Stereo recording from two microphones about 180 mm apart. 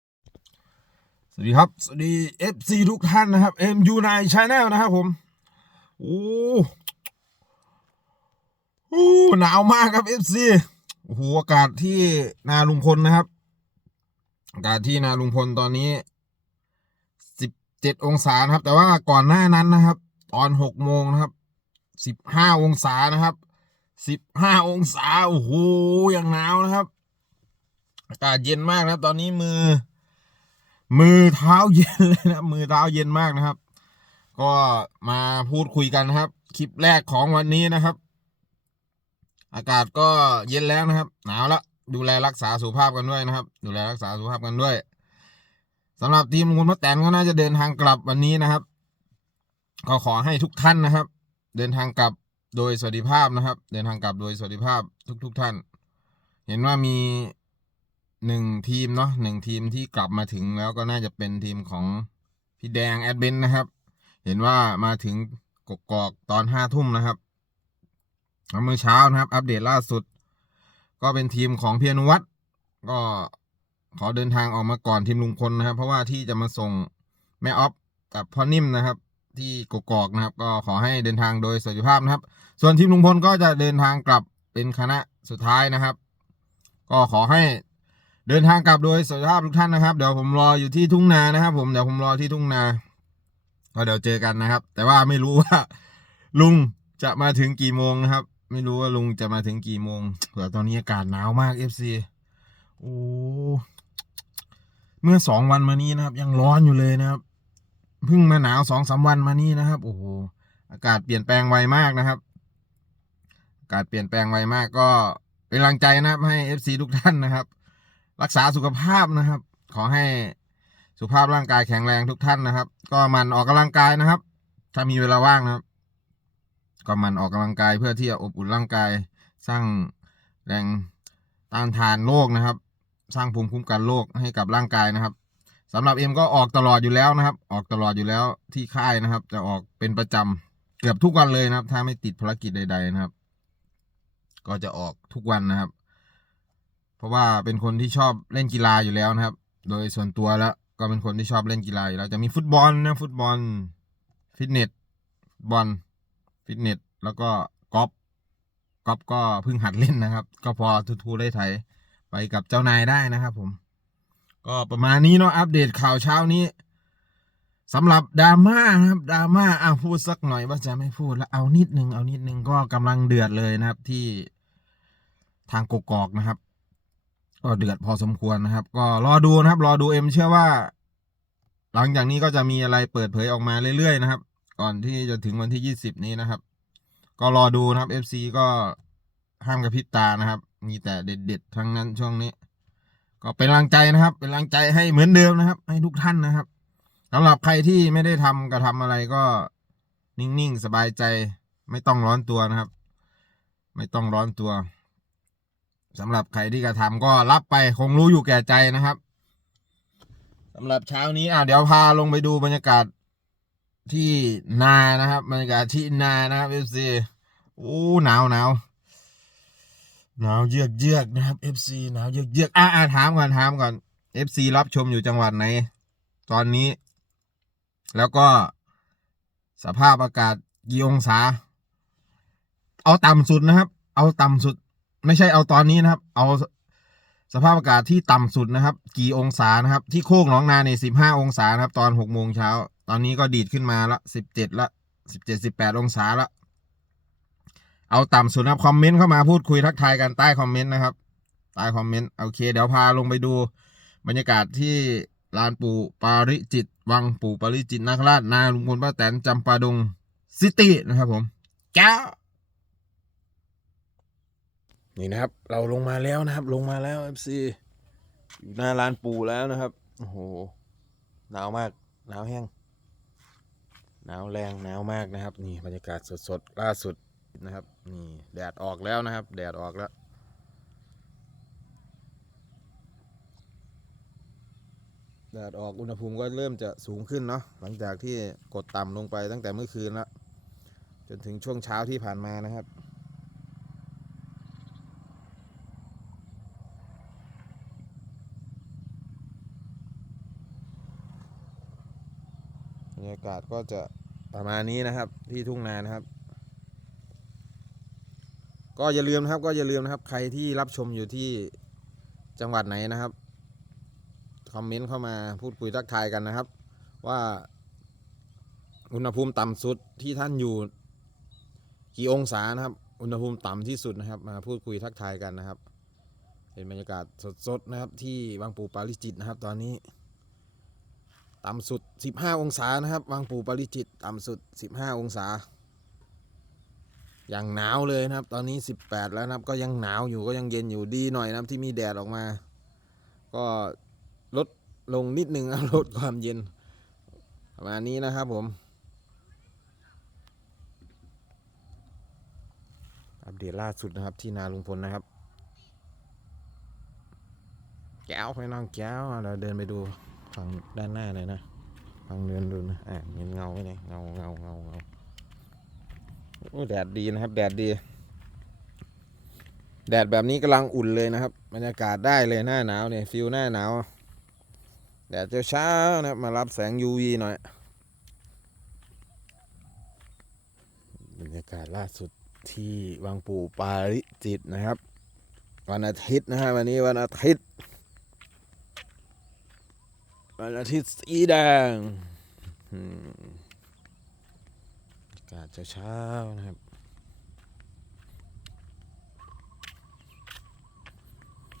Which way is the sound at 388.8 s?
Centre (ahead or behind).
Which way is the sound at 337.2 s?
25° right (ahead or behind).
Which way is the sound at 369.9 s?
20° right (ahead or behind).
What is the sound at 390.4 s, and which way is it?
Speech, 5° right (ahead or behind).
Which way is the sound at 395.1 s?
5° right (ahead or behind).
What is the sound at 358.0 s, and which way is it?
Speech, 5° right (ahead or behind).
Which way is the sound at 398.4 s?
5° right (ahead or behind).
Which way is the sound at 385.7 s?
25° right (ahead or behind).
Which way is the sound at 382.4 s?
10° right (ahead or behind).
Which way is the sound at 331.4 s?
25° right (ahead or behind).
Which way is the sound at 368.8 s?
30° right (ahead or behind).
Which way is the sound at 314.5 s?
20° right (ahead or behind).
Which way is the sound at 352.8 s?
15° right (ahead or behind).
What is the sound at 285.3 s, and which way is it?
Speech, 25° right (ahead or behind).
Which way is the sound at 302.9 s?
20° right (ahead or behind).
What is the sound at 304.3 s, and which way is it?
Speech, 20° right (ahead or behind).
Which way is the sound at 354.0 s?
25° right (ahead or behind).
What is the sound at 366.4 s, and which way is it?
Speech, 30° right (ahead or behind).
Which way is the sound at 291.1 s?
15° right (ahead or behind).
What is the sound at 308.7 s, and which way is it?
A man's voice, 20° right (ahead or behind).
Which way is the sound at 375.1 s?
20° right (ahead or behind).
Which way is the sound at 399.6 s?
5° right (ahead or behind).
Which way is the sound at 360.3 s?
5° right (ahead or behind).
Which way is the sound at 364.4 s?
Centre (ahead or behind).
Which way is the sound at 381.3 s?
20° right (ahead or behind).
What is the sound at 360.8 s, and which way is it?
Speech, 30° right (ahead or behind).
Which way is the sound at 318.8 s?
25° right (ahead or behind).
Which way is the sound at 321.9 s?
25° right (ahead or behind).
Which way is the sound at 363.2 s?
5° right (ahead or behind).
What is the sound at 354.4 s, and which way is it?
Speech, 20° right (ahead or behind).